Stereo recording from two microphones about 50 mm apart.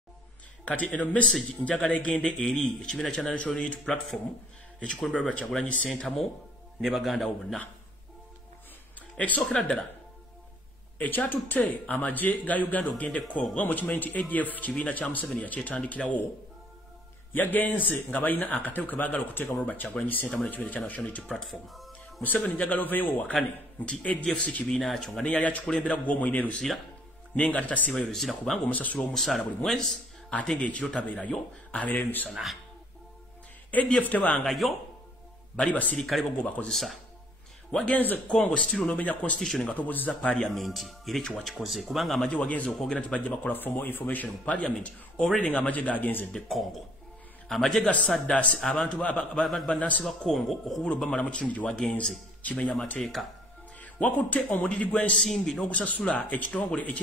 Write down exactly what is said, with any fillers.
Kati eno message njagala egende eri ekibiina kya National Unity Platform ekikulemberwa Kyagulanyi Ssentamu ne baganda bo bonna. Ekisookera ddala ekyatutte amagye ga Uganda ogende Congo nga mukimanyi nti A D F kibiina kya Museveni yakyetandikirawo yagenze nga balina akatego ke baagala okuteeka mu Robert Kyagulanyi Ssentamu n'ekibiina kya National Unity Platform. Museveni njagala oveewo wakane nti A D F si kibiina kyo nga ne yali akikulembera gw'omulina e Luzira naye nga tatasiibayo Luzira kubanga omusasula omusaala buli mwezi ate ng'ekiro tabeerayo abeerayo misana. A D F tebangayo bali basirikale bogo bakozesa. Wagenze Congo still nomenya constitution nga toboziza parliament era ekyo wakikoze kubanga amagye wagenze okwogera nti bajja bakola formal information mu parliament already nga amagye gagenze de Congo. Amagye ga Sadas abantu banansi ba Congo okubula bamala mu kitundu gye wagenze kimenya mateeka. Wakutte omudiri gw'ensimbi n'okusasula ekitongole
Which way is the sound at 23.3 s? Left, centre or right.
Centre.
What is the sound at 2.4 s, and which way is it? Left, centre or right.
A man's voice, centre.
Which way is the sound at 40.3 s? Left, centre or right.
Centre.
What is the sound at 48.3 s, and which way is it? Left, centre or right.
Speech, left.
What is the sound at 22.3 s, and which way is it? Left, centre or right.
A man's voice, left.